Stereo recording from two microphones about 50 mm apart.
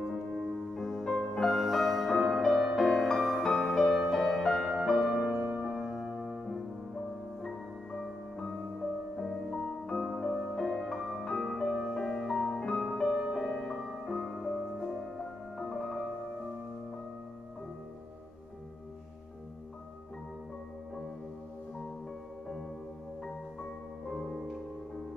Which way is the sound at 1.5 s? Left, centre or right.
Centre.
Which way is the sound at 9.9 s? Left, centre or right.
Centre.